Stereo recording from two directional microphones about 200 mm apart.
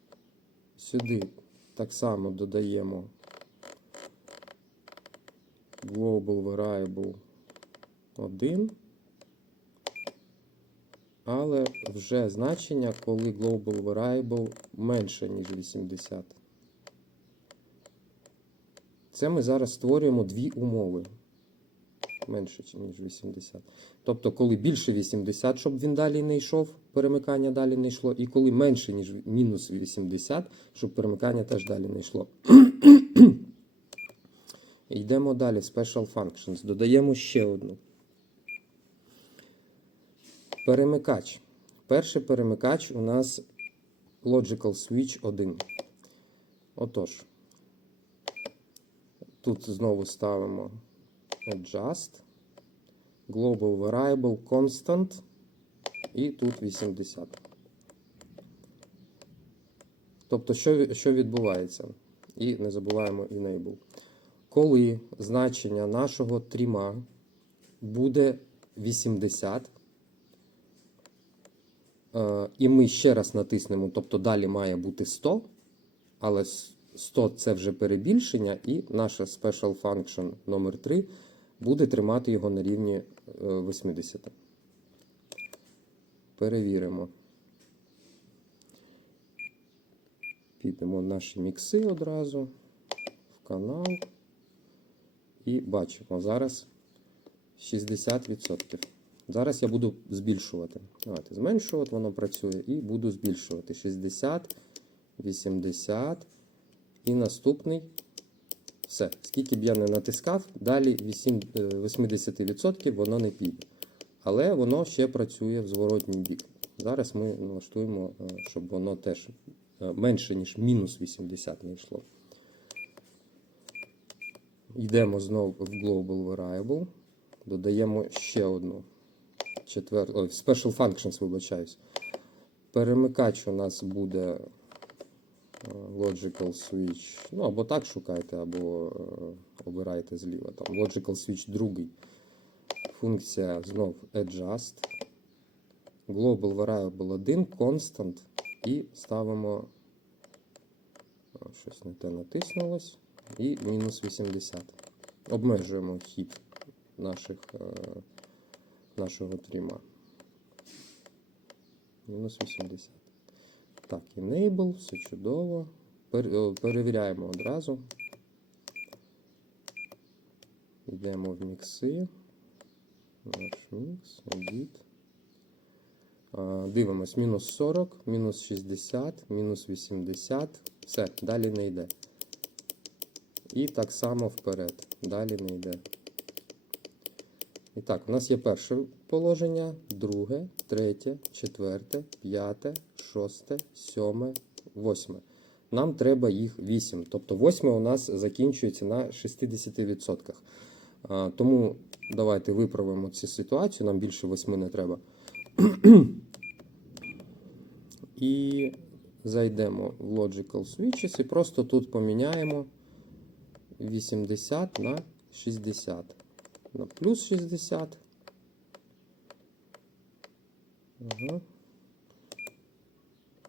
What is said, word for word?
Сюди так само додаємо Global Variable один, але вже значення, коли Global Variable менше, ніж вісімдесят. Це ми зараз створюємо дві умови. Менше, ніж вісімдесят. Тобто, коли більше вісімдесят, щоб він далі не йшов, перемикання далі не йшло, і коли менше, ніж мінус вісімдесят, щоб перемикання теж далі не йшло. Йдемо далі, Special Functions. Додаємо ще одну. Перемикач. Перший перемикач у нас Logical Switch один. Отож, тут знову ставимо Adjust, Global Variable Constant і тут вісімдесят. Тобто, що, що відбувається? І не забуваємо Enable. Коли значення нашого тріма буде вісімдесят, і ми ще раз натиснемо, тобто далі має бути сто, але сто це вже перебільшення, і наша Special Function номер три буде тримати його на рівні вісімдесят. Перевіримо. Підемо в наші мікси одразу, в канал, і бачимо зараз шістдесят відсотків. Зараз я буду збільшувати. Давайте зменшувати, воно працює, і буду збільшувати. шістдесят, вісімдесят, і наступний. Все. Скільки б я не натискав, далі вісімдесят відсотків воно не піде. Але воно ще працює в зворотній бік. Зараз ми налаштуємо, щоб воно теж менше, ніж мінус вісімдесят не йшло. Йдемо знову в Global Variable. Додаємо ще одну. Четвер... Ой, Special Functions, вибачаюсь. Перемикач у нас буде Logical Switch. Ну, або так шукайте, або обирайте зліва. Там Logical Switch другий. Функція знов Adjust. Global Variable один, Constant. І ставимо, щось не те натиснулось, і мінус вісімдесят. Обмежуємо хід наших, нашого тріма. Мінус вісімдесят. Так, Enable, все чудово. Перевіряємо одразу. Йдемо в мікси. Наш мікс, Edit. Дивимось, мінус сорок, мінус шістдесят, мінус вісімдесят. Все, далі не йде. І так само вперед. Далі не йде. І так, у нас є перше положення, друге, третє, четверте, п'яте, шосте, сьоме, восьме. Нам треба їх вісім. Тобто восьме у нас закінчується на шістдесят відсотків. Тому давайте виправимо цю ситуацію, нам більше восьми не треба. І зайдемо в Logical Switches і просто тут поміняємо вісімдесят на шістдесят. На плюс шістдесят. Ага.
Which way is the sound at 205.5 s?
20° right (ahead or behind).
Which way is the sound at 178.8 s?
25° right (ahead or behind).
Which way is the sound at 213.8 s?
25° right (ahead or behind).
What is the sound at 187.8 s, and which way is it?
Speech, 25° right (ahead or behind).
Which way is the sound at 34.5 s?
25° right (ahead or behind).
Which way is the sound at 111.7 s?
25° right (ahead or behind).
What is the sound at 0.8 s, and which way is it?
Speech, 25° right (ahead or behind).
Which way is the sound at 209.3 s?
25° right (ahead or behind).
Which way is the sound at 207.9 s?
25° right (ahead or behind).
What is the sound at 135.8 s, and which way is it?
Speech, 20° right (ahead or behind).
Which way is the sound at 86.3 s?
25° right (ahead or behind).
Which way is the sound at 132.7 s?
25° right (ahead or behind).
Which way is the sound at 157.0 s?
20° right (ahead or behind).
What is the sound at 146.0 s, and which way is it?
Speech, 25° right (ahead or behind).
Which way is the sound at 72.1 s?
25° right (ahead or behind).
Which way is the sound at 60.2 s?
25° right (ahead or behind).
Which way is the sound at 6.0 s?
25° right (ahead or behind).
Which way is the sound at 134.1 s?
25° right (ahead or behind).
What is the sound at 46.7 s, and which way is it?
Speech, 25° right (ahead or behind).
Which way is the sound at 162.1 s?
25° right (ahead or behind).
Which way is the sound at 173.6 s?
25° right (ahead or behind).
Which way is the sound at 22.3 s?
25° right (ahead or behind).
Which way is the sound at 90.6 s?
25° right (ahead or behind).